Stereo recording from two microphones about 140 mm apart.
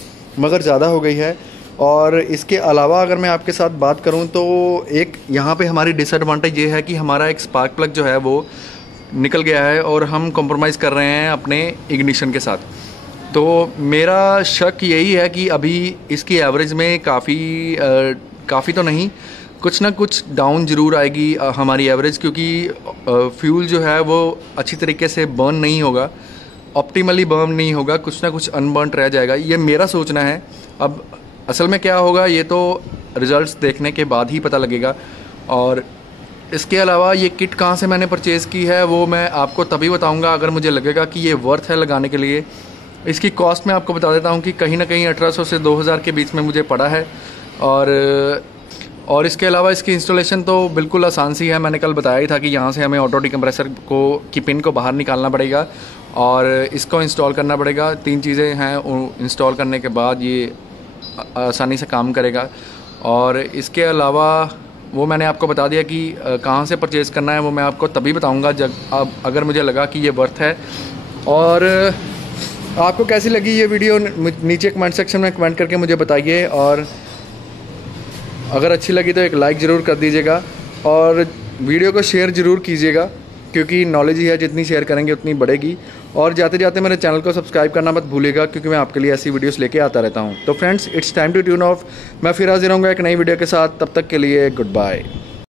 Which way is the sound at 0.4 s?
15° left (ahead or behind).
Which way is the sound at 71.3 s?
25° right (ahead or behind).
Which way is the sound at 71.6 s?
5° right (ahead or behind).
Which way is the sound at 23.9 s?
15° left (ahead or behind).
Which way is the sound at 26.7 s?
5° left (ahead or behind).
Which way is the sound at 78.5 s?
10° left (ahead or behind).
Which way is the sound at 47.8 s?
20° left (ahead or behind).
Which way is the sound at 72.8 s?
10° left (ahead or behind).